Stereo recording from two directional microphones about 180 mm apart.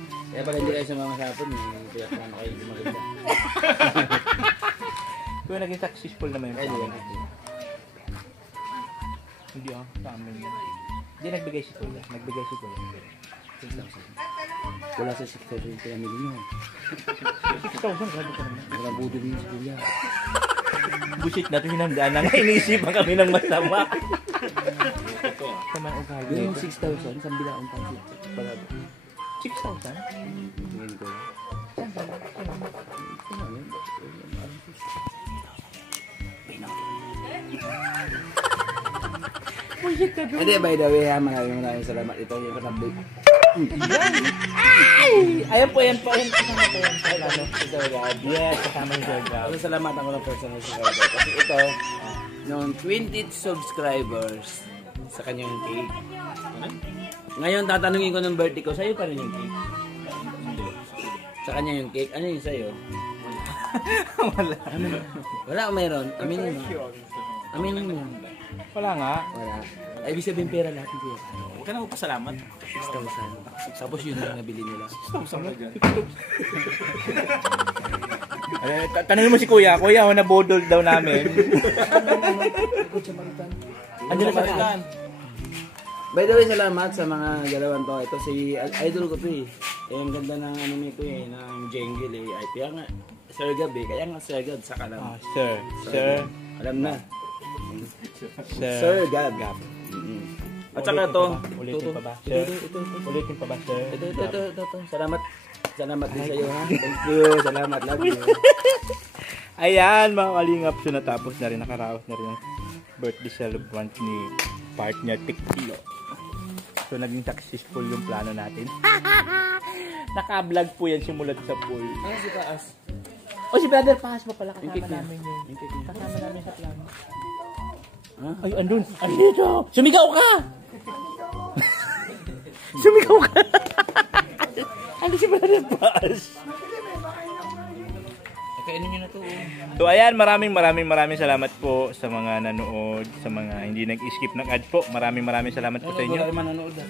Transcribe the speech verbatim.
Kaya pala hindi kayo sumama sa hapon, may pinasama kayo hindi maganda. Kung naging successful naman yung pala. Hindi ah, sa amin yun. Hindi nagbigay si Kuya, nagbigay si Kuya. Wala sa six thousand kaya milyon. six thousand, grabe ka naman. Wala budo din si Kuya. Busit natin hinandaan na nga, iniisipan kami ng masama. Taman o kaya. Yung six thousand, sambil akong pansit. six thousand? Ngayon ko. Saan ba? Hindi, by the way ha, maraming maraming salamat. Ito yung kasabit. Ay! Ayan po, ayan po, ayan po. Kasama po yan. Ano? Si Dorgab. Yes, kasama si Dorgab. So, salamat ako ng personal subscriber. Kasi ito, yung twenty subscribers sa kanyang cake. Ngayon, tatanungin ko ng birthday ko, sa'yo pa rin yung cake? Sa kanya yung cake? Ano yung sa'yo? Wala. Wala o mayroon? Aminin mo. Aminin mo. Wala nga. Wala. Ay, ibig sabihin pera natin ko. Huwag ka na magpasalamat. six thousand. Tapos yun yung nabili nila. six thousand na dyan. Tanungin mo si Kuya. Kuya, na bodol daw namin. Ano na palitan? By the way, salamat sa mga galawan to. Ito si idol ko to eh. Eh, ang ganda ng anime ko eh, ng Jengle eh. Ay, kaya nga, Sir Gab eh. Kaya nga Sir Gab, saka lang. Ah, Sir. Sir. Alam na. Sir, Sir Gab. Gab. Mm-hmm. At saka ito. Ulitin pa ba? Sir? Ito, ito, ito. Ulitin pa ba, Sir? Ito, ito, ito, ito, ito. Salamat. Salamat din sa iyo, ha? Thank you. Salamat. Love you. Ayan, mga kalingap. So, natapos na rin. Nakaraos na rin ang birthday celebrant ni partner Tikilo. So, naging successful yung plano natin. Naka-vlog po yan simulat sa pool. Ay, si Paas. O, si Brother Paas pa pala. Kasama namin yun. Kasama namin sa plano. Ay, andun. Andito. Sumigaw ka! Sumigaw ka! Ano si Brother Paas? Kainin nyo na to. So ayan, maraming maraming maraming salamat po sa mga nanood, sa mga hindi nag-skip ng ad po. Maraming maraming salamat po sa inyo.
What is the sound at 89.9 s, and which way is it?
Music, 20° left (ahead or behind).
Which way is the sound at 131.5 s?
25° right (ahead or behind).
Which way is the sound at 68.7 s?
10° left (ahead or behind).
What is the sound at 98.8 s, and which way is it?
Speech, 20° right (ahead or behind).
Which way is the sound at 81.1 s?
30° right (ahead or behind).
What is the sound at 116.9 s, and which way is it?
Speech, 20° right (ahead or behind).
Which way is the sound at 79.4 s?
60° right (ahead or behind).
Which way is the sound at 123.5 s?
20° right (ahead or behind).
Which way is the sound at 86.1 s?
15° right (ahead or behind).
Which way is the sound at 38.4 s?
Centre (ahead or behind).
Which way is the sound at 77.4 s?
Centre (ahead or behind).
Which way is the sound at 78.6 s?
45° right (ahead or behind).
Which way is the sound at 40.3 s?
25° right (ahead or behind).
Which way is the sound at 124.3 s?
Centre (ahead or behind).